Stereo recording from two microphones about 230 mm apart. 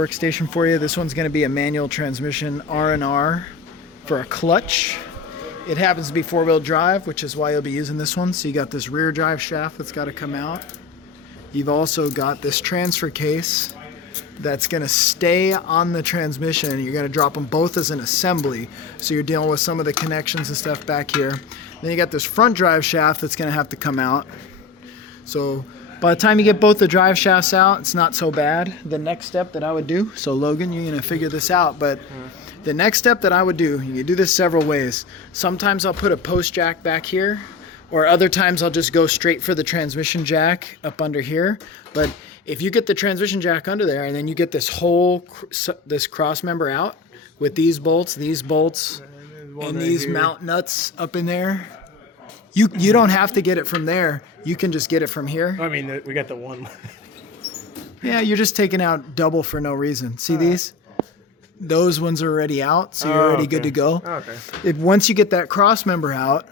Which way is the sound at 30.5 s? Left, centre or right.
Centre.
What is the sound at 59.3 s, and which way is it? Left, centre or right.
Speech, left.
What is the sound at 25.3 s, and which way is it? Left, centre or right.
Speech, left.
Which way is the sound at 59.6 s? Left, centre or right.
Centre.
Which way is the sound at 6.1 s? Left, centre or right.
Centre.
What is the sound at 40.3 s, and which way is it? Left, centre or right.
Speech, left.